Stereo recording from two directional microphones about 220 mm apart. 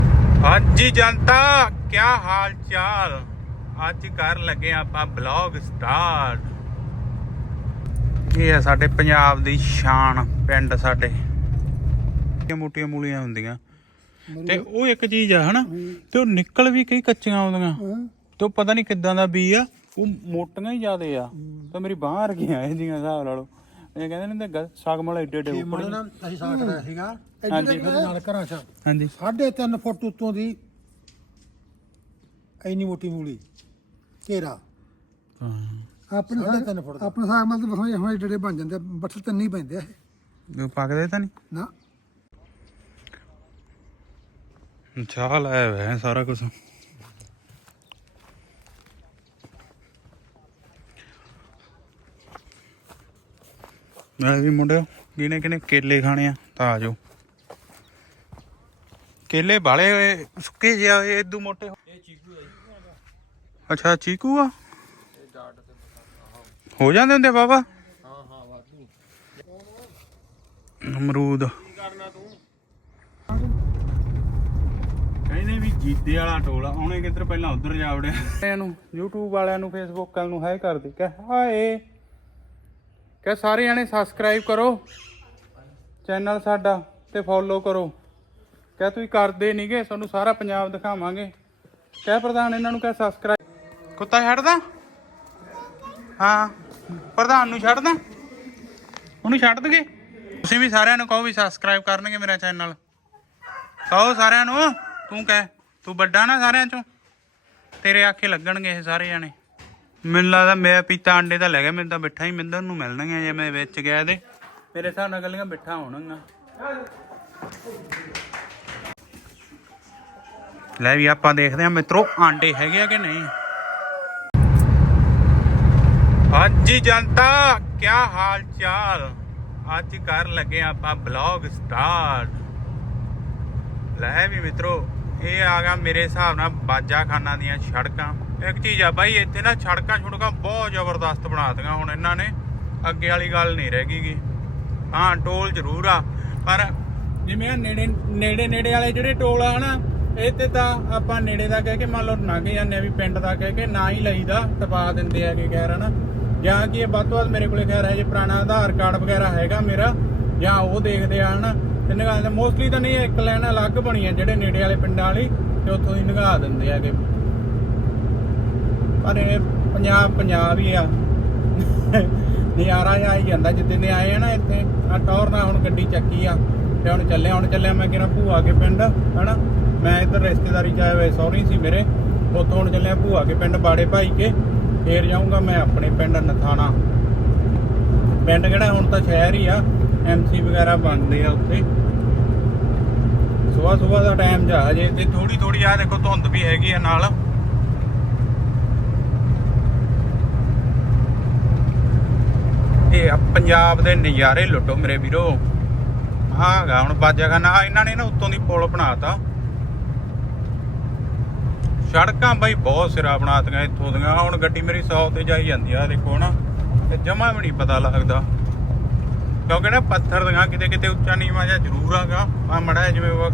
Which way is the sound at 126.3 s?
10° right (ahead or behind).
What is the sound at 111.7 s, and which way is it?
Speech, 5° right (ahead or behind).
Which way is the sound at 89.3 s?
Centre (ahead or behind).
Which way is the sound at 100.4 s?
10° right (ahead or behind).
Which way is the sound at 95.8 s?
5° right (ahead or behind).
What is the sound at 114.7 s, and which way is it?
Speech, 10° right (ahead or behind).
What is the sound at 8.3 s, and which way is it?
Speech, 15° right (ahead or behind).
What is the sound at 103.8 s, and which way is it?
A man's voice, 10° right (ahead or behind).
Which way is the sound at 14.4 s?
30° right (ahead or behind).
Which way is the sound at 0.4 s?
5° right (ahead or behind).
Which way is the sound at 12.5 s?
10° right (ahead or behind).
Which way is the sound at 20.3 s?
5° right (ahead or behind).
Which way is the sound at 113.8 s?
20° right (ahead or behind).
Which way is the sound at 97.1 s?
Centre (ahead or behind).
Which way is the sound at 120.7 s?
10° right (ahead or behind).